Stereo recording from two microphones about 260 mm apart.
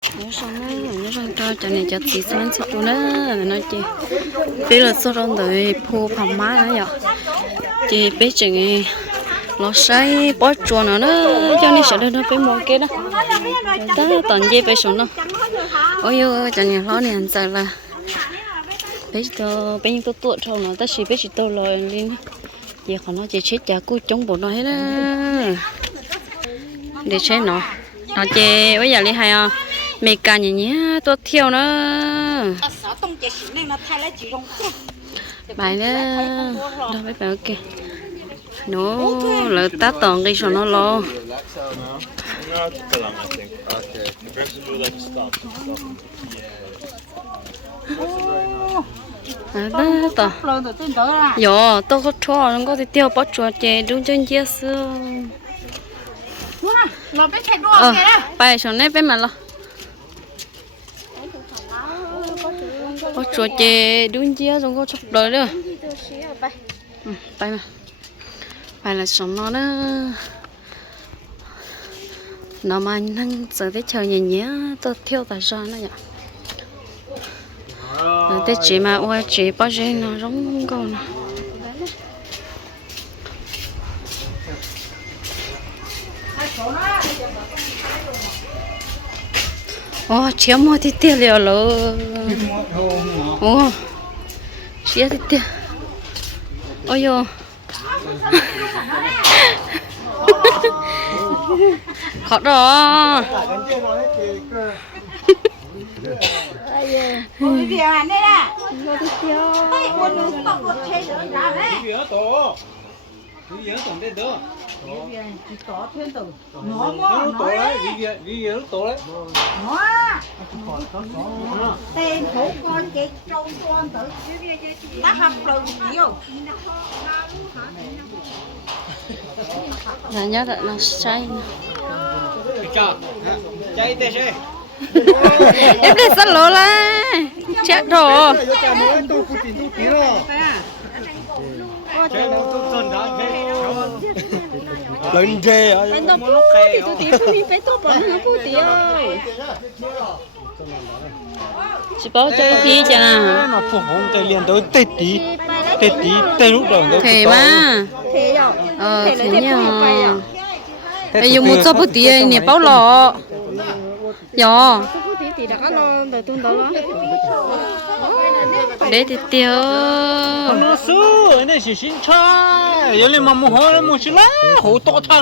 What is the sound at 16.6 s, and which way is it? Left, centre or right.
Speech, centre.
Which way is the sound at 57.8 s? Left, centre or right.
Centre.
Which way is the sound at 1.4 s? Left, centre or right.
Centre.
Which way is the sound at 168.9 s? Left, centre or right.
Centre.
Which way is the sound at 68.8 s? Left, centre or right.
Centre.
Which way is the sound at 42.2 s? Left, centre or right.
Centre.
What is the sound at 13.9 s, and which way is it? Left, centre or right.
Speech, right.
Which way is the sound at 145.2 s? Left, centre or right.
Left.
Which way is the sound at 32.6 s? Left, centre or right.
Right.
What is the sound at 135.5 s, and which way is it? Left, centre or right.
Speech, centre.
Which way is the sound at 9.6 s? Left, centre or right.
Centre.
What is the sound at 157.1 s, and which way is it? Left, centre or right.
Speech, centre.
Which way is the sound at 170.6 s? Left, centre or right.
Left.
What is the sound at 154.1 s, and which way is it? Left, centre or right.
Speech, centre.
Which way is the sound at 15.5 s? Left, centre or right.
Centre.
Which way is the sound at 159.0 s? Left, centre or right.
Right.